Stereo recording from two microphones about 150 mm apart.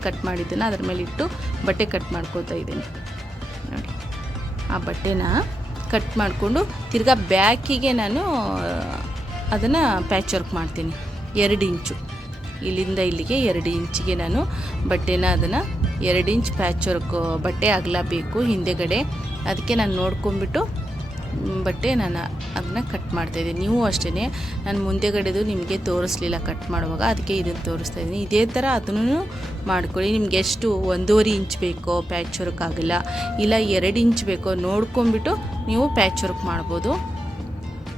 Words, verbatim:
Cut ಮಾಡಿದ್ದನ್ನು ಅದ್ರ ಮೇಲೆ ಇಟ್ಟು ಬಟ್ಟೆ ಕಟ್ ಮಾಡ್ಕೋತಾ ಇದ್ದೀನಿ ನೋಡಿ. ಆ ಬಟ್ಟೆನ ಕಟ್ ಮಾಡಿಕೊಂಡು ತಿರ್ಗಾ ಬ್ಯಾಕಿಗೆ ನಾನು ಅದನ್ನು ಪ್ಯಾಚ್ ವರ್ಕ್ ಮಾಡ್ತೀನಿ. ಎರಡು ಇಂಚು ಇಲ್ಲಿಂದ ಇಲ್ಲಿಗೆ ಎರಡು ಇಂಚಿಗೆ ನಾನು ಬಟ್ಟೆನ ಅದನ್ನು ಎರಡು ಇಂಚ್ ಪ್ಯಾಚ್ ವರ್ಕ್ ಬಟ್ಟೆ ಆಗಲೇಬೇಕು ಹಿಂದೆಗಡೆ. ಅದಕ್ಕೆ ನಾನು ನೋಡ್ಕೊಂಬಿಟ್ಟು ಬಟ್ಟೆ ನಾನು ಅದನ್ನು ಕಟ್ ಮಾಡ್ತಾಯಿದ್ದೀನಿ. ನೀವು ಅಷ್ಟೇ, ನಾನು ಮುಂದೆಗಡೆದು ನಿಮಗೆ ತೋರಿಸ್ಲಿಲ್ಲ ಕಟ್ ಮಾಡುವಾಗ, ಅದಕ್ಕೆ ಇದನ್ನು ತೋರಿಸ್ತಾಯಿದ್ದೀನಿ. ಇದೇ ಥರ ಅದನ್ನು ಮಾಡ್ಕೊಳ್ಳಿ. ನಿಮ್ಗೆ ಎಷ್ಟು ಒಂದೂವರೆ ಇಂಚ್ ಬೇಕೋ ಪ್ಯಾಚ್ ವರ್ಕ್ ಆಗಿಲ್ಲ, ಇಲ್ಲ ಎರಡು ಇಂಚ್ ಬೇಕೋ ನೋಡ್ಕೊಂಬಿಟ್ಟು ನೀವು ಪ್ಯಾಚ್ ವರ್ಕ್ ಮಾಡ್ಬೋದು.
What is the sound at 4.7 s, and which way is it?
Speech, 20° right (ahead or behind).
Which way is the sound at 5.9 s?
5° right (ahead or behind).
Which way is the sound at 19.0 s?
5° right (ahead or behind).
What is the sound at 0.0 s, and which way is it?
Speech, 5° right (ahead or behind).